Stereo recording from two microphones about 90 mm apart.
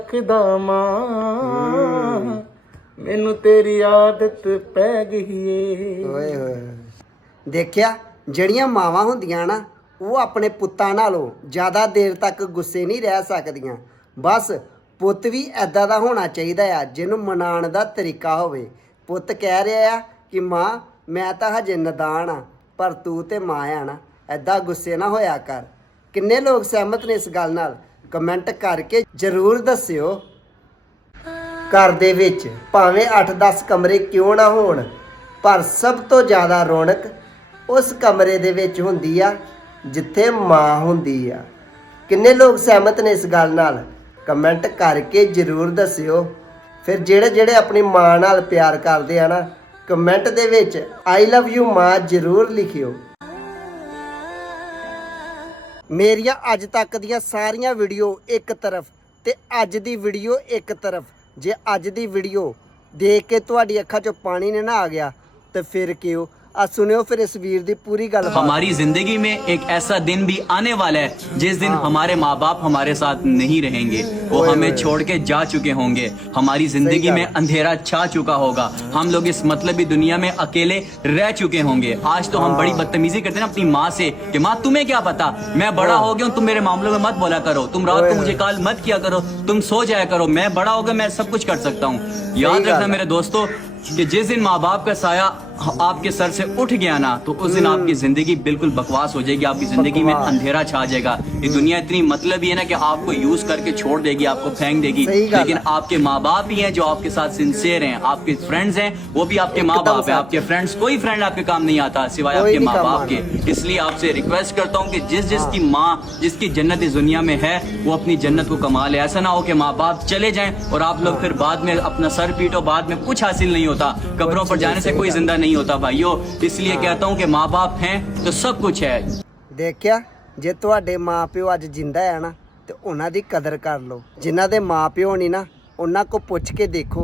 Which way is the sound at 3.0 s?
15° right (ahead or behind).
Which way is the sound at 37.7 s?
5° right (ahead or behind).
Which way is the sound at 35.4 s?
5° right (ahead or behind).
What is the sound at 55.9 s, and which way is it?
Speech, 5° right (ahead or behind).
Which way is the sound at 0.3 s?
20° right (ahead or behind).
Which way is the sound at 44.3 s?
5° right (ahead or behind).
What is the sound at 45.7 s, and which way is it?
Speech, 5° right (ahead or behind).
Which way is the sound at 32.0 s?
5° right (ahead or behind).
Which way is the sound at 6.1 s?
5° right (ahead or behind).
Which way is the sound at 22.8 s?
5° right (ahead or behind).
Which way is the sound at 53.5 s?
Centre (ahead or behind).